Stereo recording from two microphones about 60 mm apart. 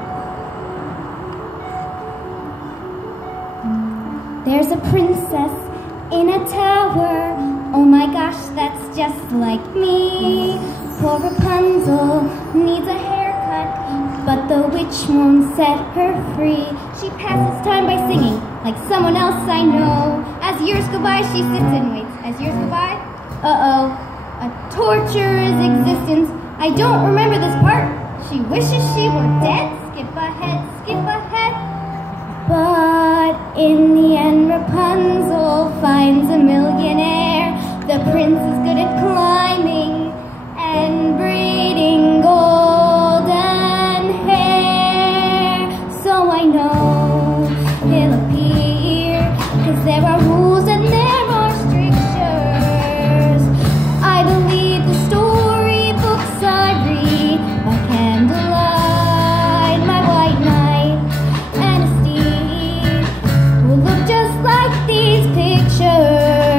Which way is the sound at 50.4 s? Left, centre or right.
Left.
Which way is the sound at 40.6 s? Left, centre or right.
Right.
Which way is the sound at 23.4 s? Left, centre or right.
Left.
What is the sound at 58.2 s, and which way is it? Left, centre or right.
Music, right.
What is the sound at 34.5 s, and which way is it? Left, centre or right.
Music, right.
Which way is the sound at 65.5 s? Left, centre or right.
Centre.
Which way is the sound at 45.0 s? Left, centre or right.
Right.